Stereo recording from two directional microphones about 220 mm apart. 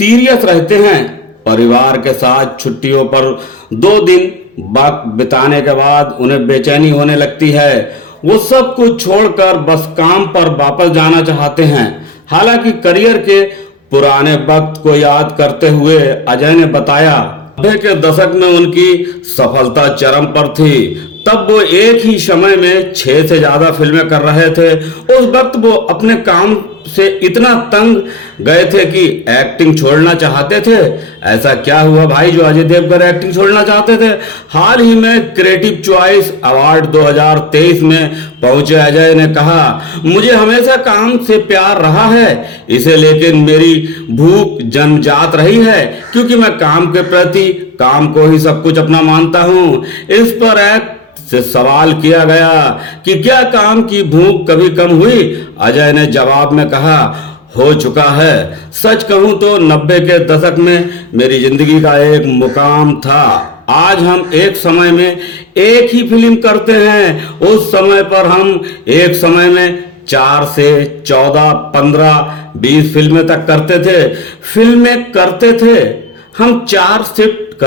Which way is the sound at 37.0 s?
50° left (ahead or behind).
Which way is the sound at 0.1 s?
40° left (ahead or behind).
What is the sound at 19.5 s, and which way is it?
A man's voice, 50° left (ahead or behind).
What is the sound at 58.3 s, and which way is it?
A man's voice, 50° left (ahead or behind).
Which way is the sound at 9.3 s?
40° left (ahead or behind).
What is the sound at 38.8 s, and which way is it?
A man's voice, 50° left (ahead or behind).